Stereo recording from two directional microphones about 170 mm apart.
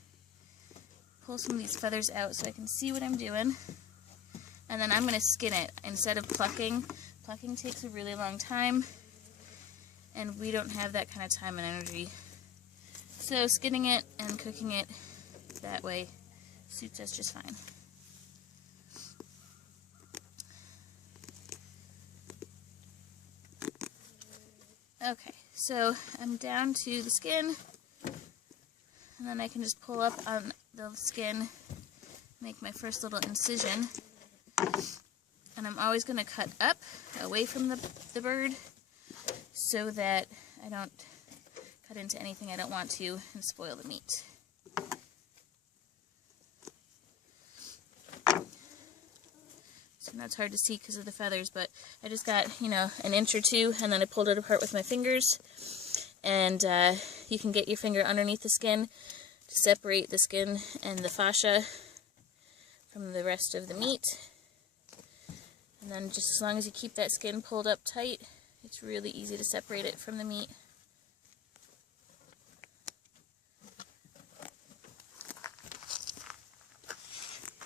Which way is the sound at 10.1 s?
15° right (ahead or behind).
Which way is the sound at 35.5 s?
20° right (ahead or behind).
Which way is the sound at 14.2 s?
20° right (ahead or behind).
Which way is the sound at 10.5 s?
20° right (ahead or behind).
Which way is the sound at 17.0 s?
15° right (ahead or behind).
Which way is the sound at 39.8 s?
10° right (ahead or behind).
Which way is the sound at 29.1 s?
15° right (ahead or behind).